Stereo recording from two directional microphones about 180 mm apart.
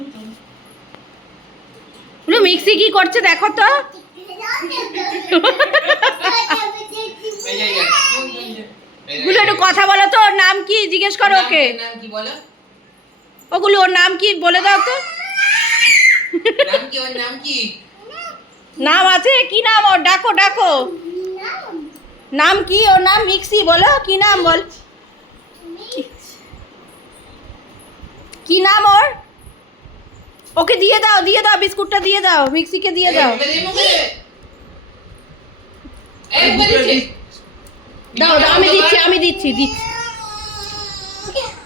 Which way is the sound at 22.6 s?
20° left (ahead or behind).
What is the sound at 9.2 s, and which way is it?
A man's voice, 5° right (ahead or behind).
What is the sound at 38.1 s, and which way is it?
A man's voice, 35° left (ahead or behind).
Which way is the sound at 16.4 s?
Centre (ahead or behind).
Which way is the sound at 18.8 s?
5° left (ahead or behind).